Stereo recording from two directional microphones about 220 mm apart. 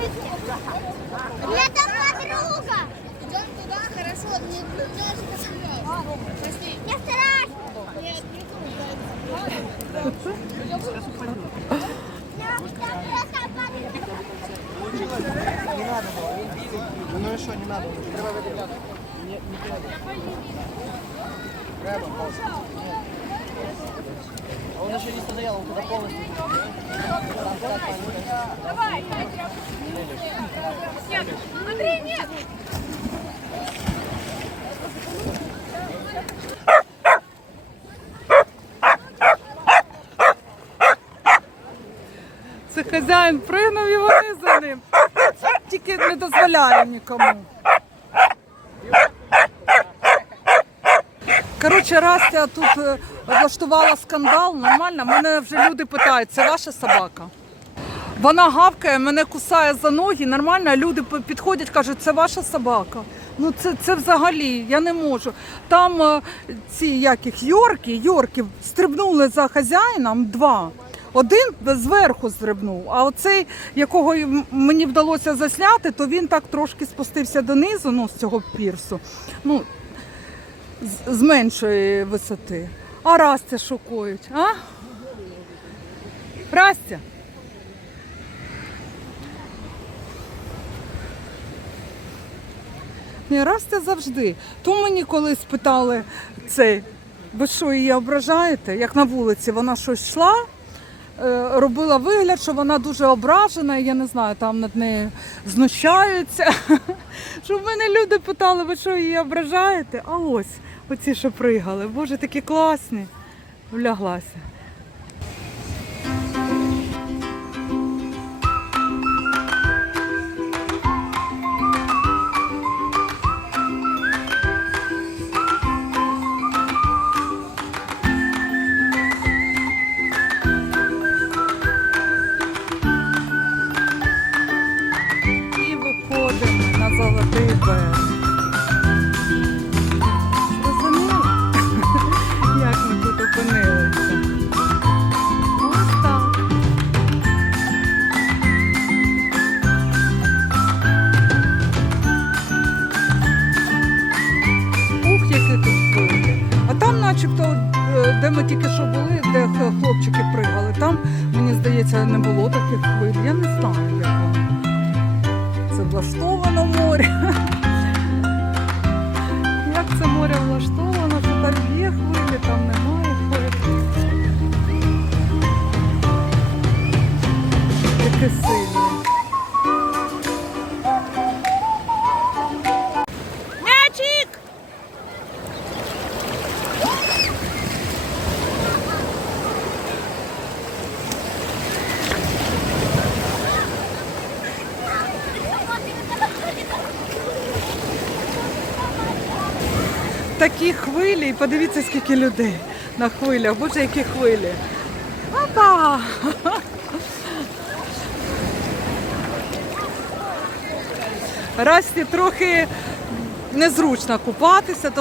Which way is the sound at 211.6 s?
5° right (ahead or behind).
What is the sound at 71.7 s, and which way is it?
Speech, 15° right (ahead or behind).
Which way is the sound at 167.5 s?
Centre (ahead or behind).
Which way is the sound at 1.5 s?
40° right (ahead or behind).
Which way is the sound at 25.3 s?
20° right (ahead or behind).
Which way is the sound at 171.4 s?
10° right (ahead or behind).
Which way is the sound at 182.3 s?
Centre (ahead or behind).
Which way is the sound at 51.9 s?
10° right (ahead or behind).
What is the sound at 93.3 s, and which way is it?
Speech, 20° right (ahead or behind).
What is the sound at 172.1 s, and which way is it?
Music, centre (ahead or behind).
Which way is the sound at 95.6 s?
20° right (ahead or behind).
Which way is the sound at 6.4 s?
40° right (ahead or behind).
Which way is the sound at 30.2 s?
15° right (ahead or behind).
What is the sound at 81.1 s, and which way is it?
Speech, 15° right (ahead or behind).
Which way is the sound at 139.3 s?
Centre (ahead or behind).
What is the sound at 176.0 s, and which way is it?
Music, centre (ahead or behind).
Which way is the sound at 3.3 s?
40° right (ahead or behind).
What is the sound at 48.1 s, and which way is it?
Bow-wow, 10° right (ahead or behind).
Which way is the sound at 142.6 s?
Centre (ahead or behind).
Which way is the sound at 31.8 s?
5° left (ahead or behind).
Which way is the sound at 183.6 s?
5° left (ahead or behind).